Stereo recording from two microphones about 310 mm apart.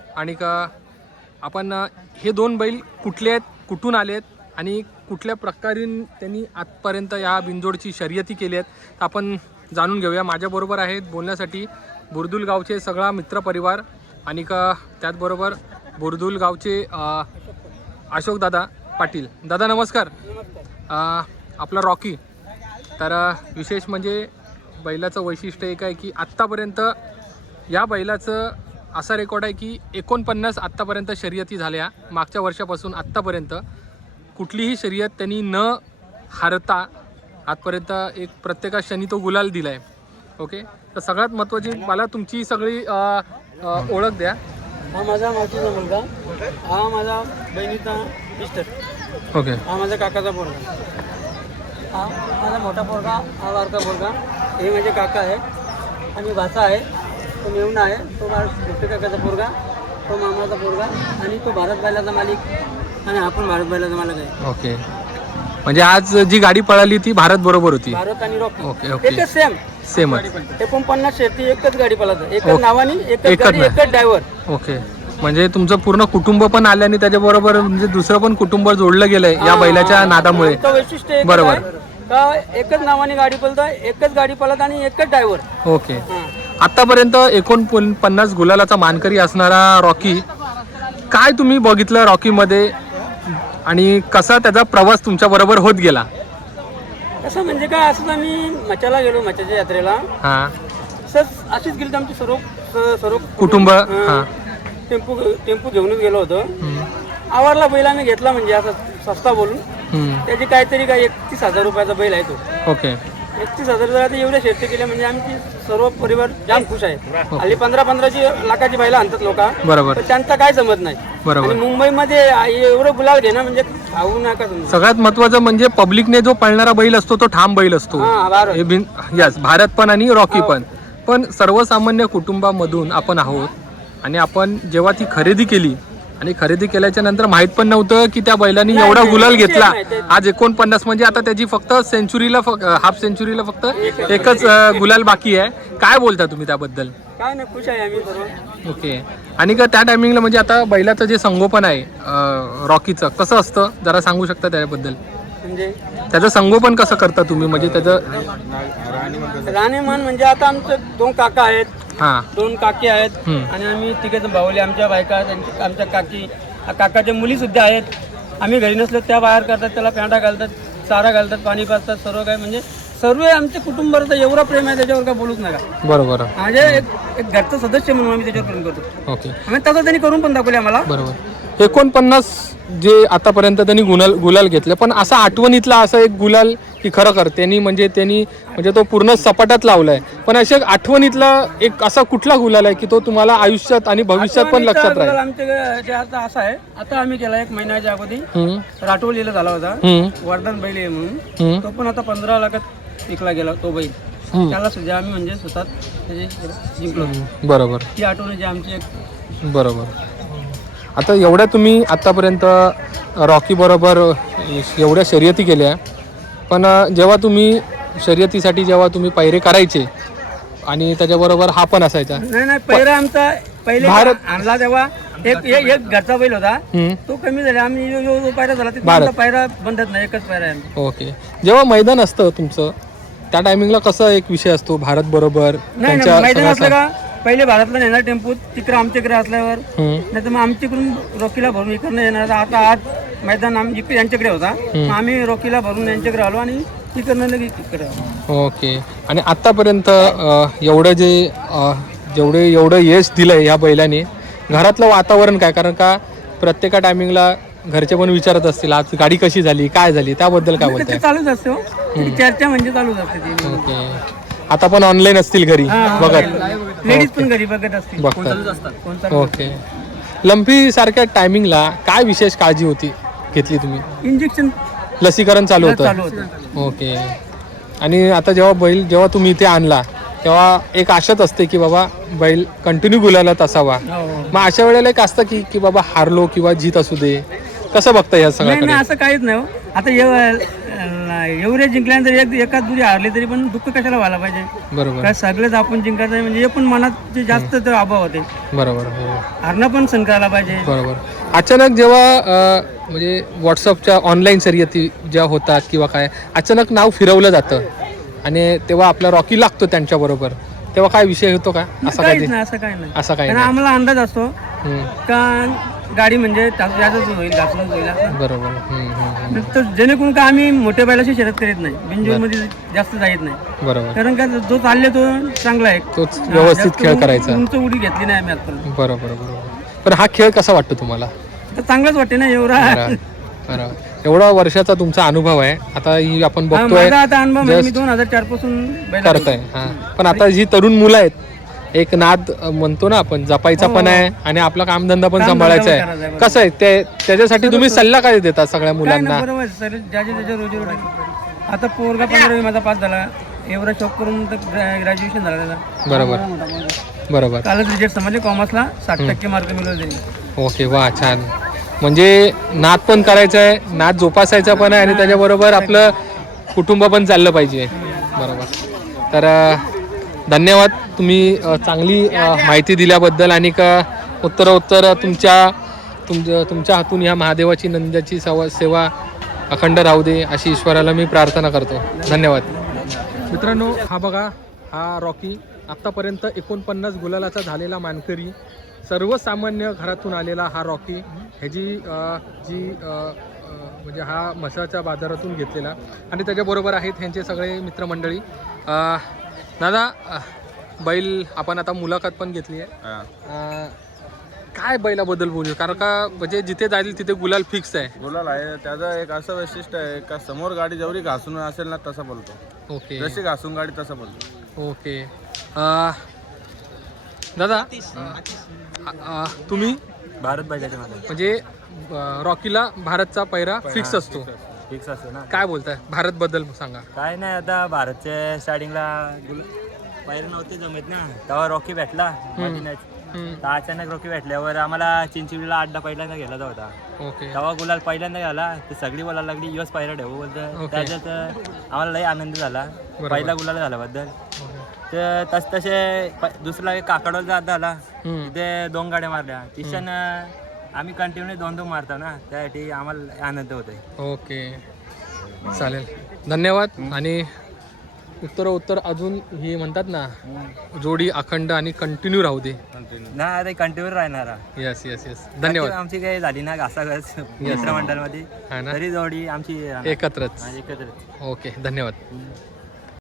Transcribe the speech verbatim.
आणि का आपण हे दोन बैल कुठले आहेत, कुठून आले आहेत आणि कुठल्या प्रकारे त्यांनी आजपर्यंत या बिनजोडची शर्यती केली आहेत तर आपण जाणून घेऊया. माझ्याबरोबर आहेत बोलण्यासाठी बुरदुल गावचे सगळा मित्रपरिवार आणि का त्याचबरोबर बुरदुल गावचे अशोक दादा पाटील. दादा नमस्कार. आपला रॉकी. तर विशेष म्हणजे बैलाचं वैशिष्ट्य एक आहे की आत्तापर्यंत या बैलाचं असा रेकॉर्ड आहे की एकोणपन्नास आत्तापर्यंत शर्यती झाल्या. मागच्या वर्षापासून आत्तापर्यंत कुठलीही शर्यत त्यांनी न हारता आजपर्यंत एक प्रत्येका क्षणी तो गुलाल दिला आहे. ओके, तर सगळ्यात महत्त्वाची मला तुमची सगळी ओळख द्या. हा माझा मावशीचा मुलगा, हा माझा बहिणीचा मिस्टर. ओके, हा माझा काकाचा पोरगा, हा माझा मोठा पोरगा, हा वारका पोरगा, हे माझे काका आहे आणि भाचा आहे तो मेवणा आहे, तो माझा मोठे काकाचा पोरगा, तो मामाचा पोरगा आणि तो भारत बैलाचा मालिक आणि आपण भारत बैलाचा मालक आहे. ओके, म्हणजे आज जी गाडी पळाली ती भारत बरोबर होती. भारत आणि Rocky. Okay okay, same same एकोणपन्नास शेती एकच गाडी पळत, एकच नावानी, एकच गाडी, एकच ड्रायव्हर. ओके, म्हणजे तुमचं पूर्ण कुटुंब पण आलं आणि त्याच्याबरोबर म्हणजे दुसरं पण कुटुंब जोडलं गेलंय या बैलाच्या नादामुळे. वैशिष्ट्य बरोबर का एकच नावाने गाडी पळत, एकच गाडी पळत आणि एकच ड्रायव्हर. ओके, आतापर्यंत एकोणपन्नास गुलालाचा मानकरी असणारा रॉकी, काय तुम्ही बघितलं रॉकी मध्ये आणि कसा त्याचा प्रवास तुमच्या बरोबर होत गेला? कसं म्हणजे काय, असंच आम्ही मचाला गेलो, मचाच्या यात्रेला. हा, असंच अशीच गेली आमची सर्व सर्व कुटुंब टेम्पो टेम्पो घेऊनच गेलो होतो. आवरला बैल आम्ही घेतला, म्हणजे असं सस्ता बोलून. त्याची काहीतरी काय एकतीस हजार रुपयाचा बैल आहे तो. ओके, एकतीस हजार एवढ्या शेती केल्या म्हणजे आमची सर्व परिवार जाम खुश आहे. हल्ली पंधरा पंधराची लाखाची बैला आणतात लोक, बरोबर, त्यांचा काय समज नाही. बरोबर, मुंबईमध्ये एवढं गुलाल घेणं म्हणजे खाऊ नका. सगळ्यात महत्वाचं म्हणजे पब्लिकने जो पळणारा बैल असतो तो ठाम बैल असतो. यस, भारत पण आणि रॉकी पण. पण सर्वसामान्य कुटुंबामधून आपण आहोत आणि आपण जेव्हा ती खरेदी केली आणि खरेदी केल्याच्या नंतर माहित पण नव्हतं की त्या बैलांनी एवढा गुलाल घेतला. आज एकोणपन्नास म्हणजे आता त्याची फक्त सेंचुरीला हाफ सेंचुरीला फक्त एकच गुलाल बाकी आहे. काय बोलता तुम्ही त्याबद्दल? काय नाही, खुश आहे आम्ही. ओके, आणि का त्या टायमिंगला म्हणजे आता बैलाचं जे संगोपन आहे रॉकीचं कसं असतं जरा सांगू शकता त्याबद्दल? म्हणजे त्याचं संगोपन कसं करता तुम्ही? म्हणजे त्याचं राहणीमान म्हणजे आता आमचं दोन काका आहेत, दोन काकी आहेत आणि आम्ही तिघे भावले, आमच्या बायका, आमच्या काकी, काकाच्या मुली सुद्धा आहेत. आम्ही घरी नसलो त्या बाहेर करतात, त्याला पेंडा घालतात, चारा घालतात, पाणी पाजतात, सर्व काय म्हणजे सर्व आमचे कुटुंबाचं एवढं प्रेम आहे त्याच्यावर काय बोलूच नका. बरोबर, म्हणजे एक एक घरचं सदस्य म्हणून आम्ही त्याच्यावर प्रेम करतो. ओके, आम्ही तसं त्यांनी करून पण दाखवले आम्हाला. बरोबर, एकोणपन्नास जे आतापर्यंत त्यांनी गुलाल गुलाल घेतले, पण असा आठवणीतला असा एक गुलाल की खरं कर त्यांनी म्हणजे त्यांनी म्हणजे तो पूर्ण सपाटात लावलाय, पण अशा आठवणीतला एक असा कुठला गुलाल आहे की तो तुम्हाला आयुष्यात आणि भविष्यात पण लक्षात राहील? आमच्या आता असं आहे, आता आम्ही केला एक महिन्याच्या अगोदर राठोलीला झाला होता, वर्धन बैल आहे म्हणून, तो पण आता पंधरा लाखात विकला गेला तो बैल. त्याला सुद्धा आम्ही म्हणजे स्वतः जिंकलो. बरोबर, ती आठवण जी आमची एक. बरोबर, आता एवढ्या तुम्ही आतापर्यंत रॉकी बरोबर एवढ्या शर्यती केल्या, पण जेव्हा तुम्ही शर्यतीसाठी जेव्हा तुम्ही पैरे करायचे आणि त्याच्याबरोबर हा पण असायचा? नाही नाही, पैरा आमचा पहिले आणला तेव्हा एक एक घरचा बैल होता, तो कमी झाला, आम्ही पैरा झाला, पैरा बंदच नाही, एकच पैरा आहे. ओके, जेव्हा मैदान असतं तुमचं त्या टायमिंगला कसा एक विषय असतो भारत बरोबर? मैदान असलं का पहिले भारतला नेणार टेम्पो, तिकडे आमच्याकडे असल्यावर नाही तर मग आमच्याकडून रॉकीला भरून इकडनं येणार. आता आज मैदान आम्ही यांच्याकडे होता, आम्ही रॉकीला भरून यांच्याकडे आलो आणि तिकडनं लगेच तिकडे. ओके, आणि आतापर्यंत एवढं जे जेवढे एवढं यश दिलंय या बैलाने घरातलं वातावरण काय, कारण का प्रत्येका टायमिंगला घरचे पण विचारत असतील आज गाडी कशी झाली काय झाली, त्याबद्दल काय बोलताय? चालूच असतो चर्चा, म्हणजे चालूच असते. ओके, आता पण ऑनलाईन असतील घरी बघत, लेडीज पण घरी बघत असतील, बघतात. ओके, लंपी सारख्या टायमिंगला काय विशेष काळजी होती घेतली तुम्ही? इंजेक्शन, लसीकरण चालू होतं. ओके, आणि आता जेव्हा बैल जेव्हा तुम्ही इथे आणला तेव्हा एक आशाच असते की बाबा बैल कंटिन्यू गुलालात असावा. मग अशा वेळेला एक असतं की की बाबा हारलो किंवा जीत असू दे, कसं बघता या सगळ्याकडे? असं काहीच नाही. आता एवढे जिंकल्यानंतर एक एकाच दुरी हारली तरी पण दुःख कशाला व्हायला पाहिजे? बरोबर, सगळेच आपण जिंकायचं म्हणजे हे पण मनात जास्त अभाव होते. बरोबर, हारणं पण सण करायला पाहिजे. बरोबर. अचानक जेव्हा म्हणजे व्हॉट्सअपच्या ऑनलाईन शर्यती ज्या होतात किंवा काय, अचानक नाव फिरवलं जातं आणि तेव्हा आपला रॉकी लागतो त्यांच्याबरोबर, तेव्हा काय विषय होतो का? असं काही नाही, असं काय नाही, असं काय नाही. आम्हाला अंदाज असतो का गाडी म्हणजे याचंच होईल, घासूनच होईल. बरोबर, तर जेणेकरून का आम्ही मोठ्या बैलाशी शर्यत करीत नाही, बिनजोडमध्ये जास्त जायत नाही. बरोबर, कारण का जो चालले तो चांगला आहे, तोच व्यवस्थित खेळ करायचा. उंच उडी घेतली नाही आम्ही आतापर्यंत. बरोबर बरोबर. पण हा खेळ कसा वाटतो तुम्हाला? चांगलाच वाटते ना. एवढा एवढा वर्षाचा तुमचा अनुभव आहे, आता ही आपण बघतोय दोन हजार चार पासून करताय. पण आता जी तरुण मुलं आहेत, एक नाद म्हणतो ना आपण, जपायचा पण आहे आणि आपला कामधंदा पण सांभाळायचा आहे. कसं आहे ते, त्याच्यासाठी तुम्ही सल्ला काय देता सगळ्या मुलांना? आता पोरगा पंधरावी माझा पास झाला, एवढा शॉप करून ग्रॅज्युएशन झाला त्याला. बरोबर बरोबर. कालच रिजल्ट समजले, कॉमर्सला साठ टक्के मार्क मिळवले. ओके, वा, छान. म्हणजे नाद पण करायचं आहे, नाद जोपासायचा पण आहे आणि त्याच्याबरोबर आपलं कुटुंब पण चाललं पाहिजे. बरोबर. तर धन्यवाद तुम्ही चांगली माहिती दिल्याबद्दल आणि का उत्तरोत्तर तुमच्या तुमच्या तुमच्या हातून ह्या महादेवाची नंद्याची सवा सेवा अखंड राहू दे अशी ईश्वराला मी प्रार्थना करतो. धन्यवाद. मित्रांनो, हा बघा, हा रॉकी आत्तापर्यंत एकोणपन्नास गुलालाचा झालेला मानकरी, सर्वसामान्य घरातून आलेला हा रॉकी, ह्याची जी म्हणजे हा म्हसाच्या बाजारातून घेतलेला. आणि त्याच्याबरोबर आहेत ह्यांचे सगळे मित्रमंडळी. दादा, बैल आपण आता मुलाखत पण घेतली आहे, काय बैलाबद्दल बोलू? कारण का म्हणजे जिथे जाईल तिथे गुलाल फिक्स आहे. गुलाल आहे, त्याचं एक असं वैशिष्ट्य आहे का समोर गाडी जेवढी घासून असेल ना तसं बोलतो. ओके, जशी घासून गाडी तसं बोलतो. ओके. दादा, तुम्ही भारत बैलाच्या म्हणजे रॉकीला भारतचा पैरा फिक्स असतो? फिक्स असतो ना. काय बोलताय भारत बद्दल सांगा. काय नाही, आता भारतच्या स्टार्टिंगला पैरा नव्हते जमत ना, तेव्हा रॉकी भेटला. अचानक रॉकी भेटल्यावर आम्हाला चिंचवडीला अड्डा पहिल्यांदा गेला होता. ओके, तेव्हा गुलाल पहिल्यांदा झाला. ते सगळी बोलायला लागली योच पैरा ठेवू बोलतं. त्याच्यात आम्हाला लई आनंद झाला पहिला गुलाल झाल्याबद्दल. तर तस तसे दुसरा एक काकडोलचा झाला, तिथे दोन गाड्या मारल्या. तिशन आम्ही कंटिन्यू दोन दोन मारतो ना, त्यासाठी आम्हाला आनंद होतोय. ओके, चालेल, धन्यवाद. आणि उत्तर उत्तर अजून हे म्हणतात ना, जोडी अखंड आणि कंटिन्यू राहू दे ना, ते कंटिन्यू राहणार. येस येस येस, धन्यवाद. आमची काही झाली ना घासाघास मित्रमंडळमध्ये, तरी जोडी आमची एकत्रच एकत्रच. ओके, धन्यवाद.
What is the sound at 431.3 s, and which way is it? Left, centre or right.
A man's voice, centre.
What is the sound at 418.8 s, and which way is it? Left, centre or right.
Speech, centre.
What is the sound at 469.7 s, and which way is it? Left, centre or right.
A man's voice, centre.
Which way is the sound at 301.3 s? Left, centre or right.
Centre.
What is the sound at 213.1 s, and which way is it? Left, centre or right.
Speech, centre.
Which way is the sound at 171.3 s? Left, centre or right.
Centre.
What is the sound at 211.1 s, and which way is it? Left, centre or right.
Speech, centre.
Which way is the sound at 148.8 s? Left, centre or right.
Centre.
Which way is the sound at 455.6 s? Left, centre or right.
Centre.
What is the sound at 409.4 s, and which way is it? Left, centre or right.
Speech, centre.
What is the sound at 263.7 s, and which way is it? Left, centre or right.
Speech, centre.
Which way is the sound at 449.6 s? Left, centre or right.
Centre.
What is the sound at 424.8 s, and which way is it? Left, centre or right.
Speech, centre.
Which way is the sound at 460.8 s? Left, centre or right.
Centre.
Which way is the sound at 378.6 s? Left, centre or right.
Centre.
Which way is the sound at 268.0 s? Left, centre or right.
Centre.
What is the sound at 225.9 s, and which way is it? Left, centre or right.
Speech, centre.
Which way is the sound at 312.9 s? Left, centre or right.
Centre.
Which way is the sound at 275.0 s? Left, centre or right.
Centre.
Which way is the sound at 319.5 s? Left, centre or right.
Right.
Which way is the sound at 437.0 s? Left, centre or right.
Centre.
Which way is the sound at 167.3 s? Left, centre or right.
Right.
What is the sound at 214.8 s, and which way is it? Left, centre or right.
Speech, centre.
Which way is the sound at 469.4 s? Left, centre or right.
Centre.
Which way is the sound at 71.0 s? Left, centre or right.
Centre.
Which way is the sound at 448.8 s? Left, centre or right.
Centre.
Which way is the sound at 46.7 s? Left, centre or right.
Centre.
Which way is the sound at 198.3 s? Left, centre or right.
Centre.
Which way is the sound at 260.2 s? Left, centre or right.
Centre.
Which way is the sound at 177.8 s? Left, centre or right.
Left.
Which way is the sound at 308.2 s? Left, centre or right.
Centre.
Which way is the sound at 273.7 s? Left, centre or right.
Left.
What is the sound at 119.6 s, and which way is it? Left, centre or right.
A man's voice, centre.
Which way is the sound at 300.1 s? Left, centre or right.
Right.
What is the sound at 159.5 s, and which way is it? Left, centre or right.
A man's voice, centre.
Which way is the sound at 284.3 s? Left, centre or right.
Centre.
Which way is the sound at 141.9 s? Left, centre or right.
Centre.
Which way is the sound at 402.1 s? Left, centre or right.
Centre.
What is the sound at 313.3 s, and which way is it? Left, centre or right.
A man's voice, centre.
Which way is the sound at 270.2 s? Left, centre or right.
Centre.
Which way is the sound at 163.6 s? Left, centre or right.
Centre.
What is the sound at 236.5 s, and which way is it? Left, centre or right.
Speech, centre.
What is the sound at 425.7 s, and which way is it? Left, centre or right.
A man's voice, centre.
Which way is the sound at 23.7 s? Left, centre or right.
Centre.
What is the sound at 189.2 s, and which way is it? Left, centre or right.
Speech, centre.